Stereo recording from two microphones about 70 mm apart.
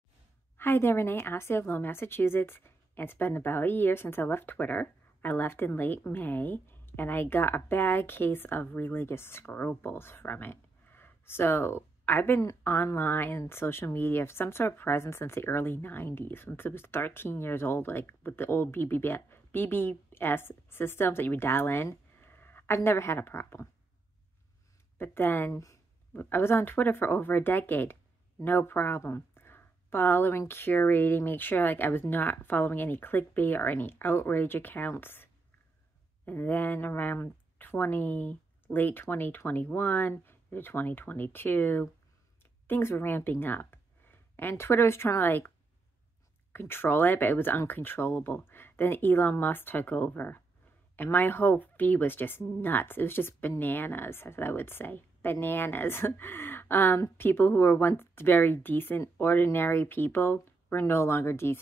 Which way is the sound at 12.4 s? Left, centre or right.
Left.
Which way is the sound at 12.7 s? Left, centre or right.
Left.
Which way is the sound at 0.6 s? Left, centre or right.
Left.